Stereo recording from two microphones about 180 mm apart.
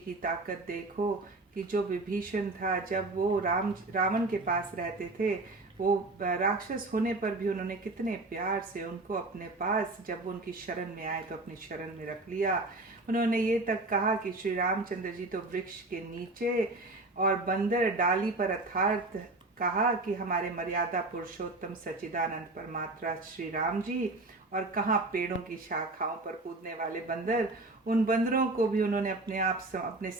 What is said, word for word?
की ताकत देखो कि जो विभीषण था, जब वो राम रावण के पास रहते थे, वो राक्षस होने पर भी उन्होंने कितने प्यार से उनको अपने पास, जब वो उनकी शरण में आए तो अपनी शरण में रख लिया। उन्होंने ये तक कहा कि श्री रामचंद्र जी तो वृक्ष के नीचे और बंदर डाली पर अर्थात कहा कि हमारे मर्यादा पुरुषोत्तम सच्चिदानंद परमात्मा श्री राम जी, और कहाँ पेड़ों की शाखाओं पर कूदने वाले बंदर, उन बंदरों को भी उन्होंने अपने आप अपने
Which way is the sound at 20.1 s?
50° right (ahead or behind).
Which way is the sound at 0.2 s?
50° right (ahead or behind).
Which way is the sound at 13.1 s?
50° right (ahead or behind).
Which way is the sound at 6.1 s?
50° right (ahead or behind).